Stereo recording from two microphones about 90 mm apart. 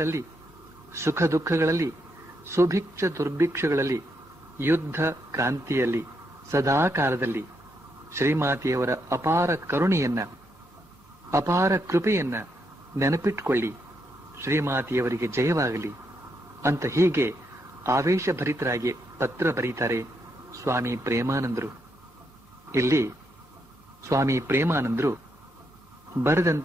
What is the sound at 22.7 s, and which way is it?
A man's voice, 30° right (ahead or behind).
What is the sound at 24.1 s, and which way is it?
Speech, 30° right (ahead or behind).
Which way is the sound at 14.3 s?
30° right (ahead or behind).